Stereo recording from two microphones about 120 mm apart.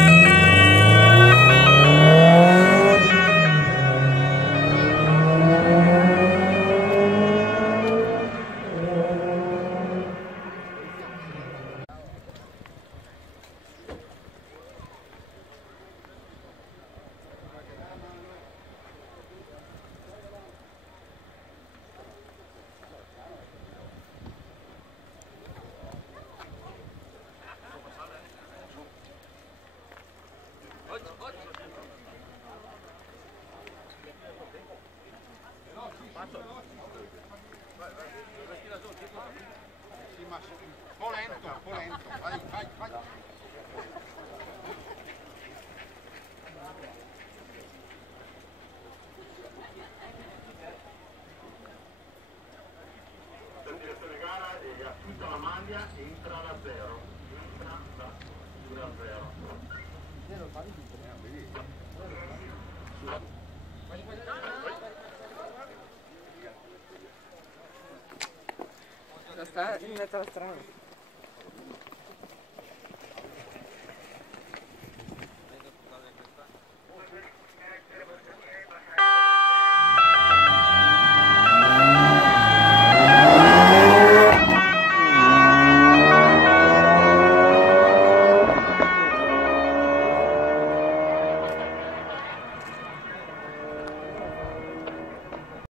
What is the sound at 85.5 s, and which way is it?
Music, 5° right (ahead or behind).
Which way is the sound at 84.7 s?
Centre (ahead or behind).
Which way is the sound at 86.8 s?
25° right (ahead or behind).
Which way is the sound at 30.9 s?
5° right (ahead or behind).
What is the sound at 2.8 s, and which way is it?
Music, 10° right (ahead or behind).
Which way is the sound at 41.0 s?
Centre (ahead or behind).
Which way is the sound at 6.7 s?
5° right (ahead or behind).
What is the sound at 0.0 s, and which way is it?
Music, 5° left (ahead or behind).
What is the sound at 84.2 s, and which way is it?
Emergency vehicle, 15° left (ahead or behind).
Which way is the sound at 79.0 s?
10° right (ahead or behind).